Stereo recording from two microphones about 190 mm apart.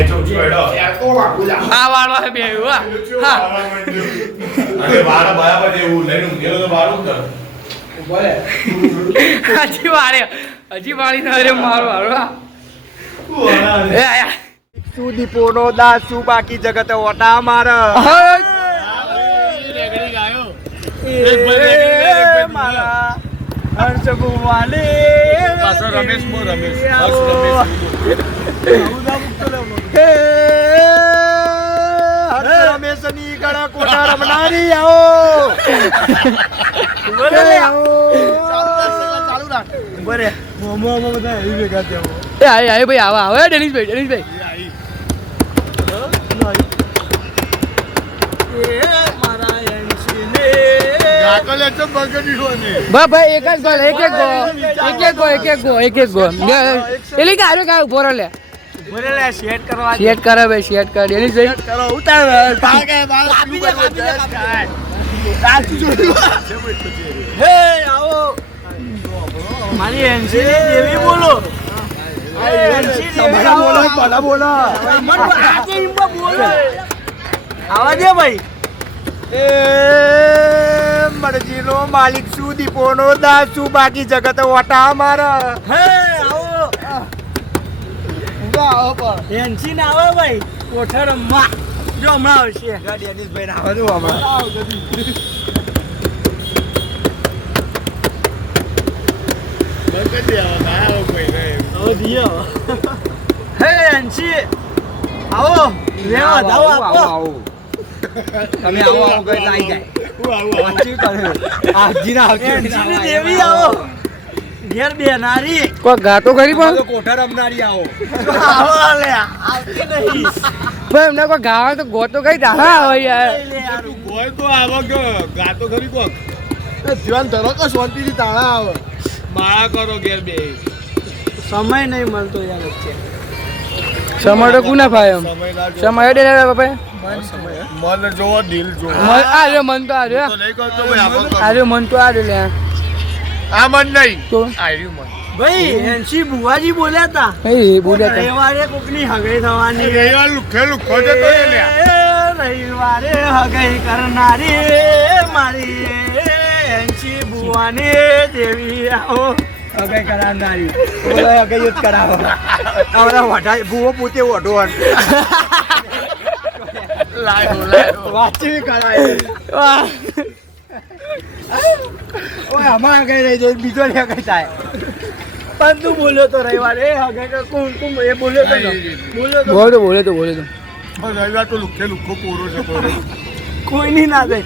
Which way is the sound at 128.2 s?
20° left (ahead or behind).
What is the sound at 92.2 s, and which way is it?
Vehicle, 55° right (ahead or behind).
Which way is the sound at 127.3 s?
20° right (ahead or behind).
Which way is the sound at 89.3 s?
40° right (ahead or behind).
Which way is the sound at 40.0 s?
Centre (ahead or behind).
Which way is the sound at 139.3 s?
Centre (ahead or behind).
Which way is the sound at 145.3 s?
65° right (ahead or behind).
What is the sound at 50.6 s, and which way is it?
Music, 65° right (ahead or behind).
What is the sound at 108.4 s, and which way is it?
Speech, 55° left (ahead or behind).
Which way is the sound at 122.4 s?
15° left (ahead or behind).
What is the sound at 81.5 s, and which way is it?
Speech, centre (ahead or behind).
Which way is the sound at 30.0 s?
60° left (ahead or behind).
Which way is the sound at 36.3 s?
55° left (ahead or behind).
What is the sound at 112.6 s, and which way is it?
Speech, 60° left (ahead or behind).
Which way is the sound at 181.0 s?
20° right (ahead or behind).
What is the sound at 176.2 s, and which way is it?
Speech, 15° right (ahead or behind).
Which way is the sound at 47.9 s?
10° right (ahead or behind).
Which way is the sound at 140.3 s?
65° right (ahead or behind).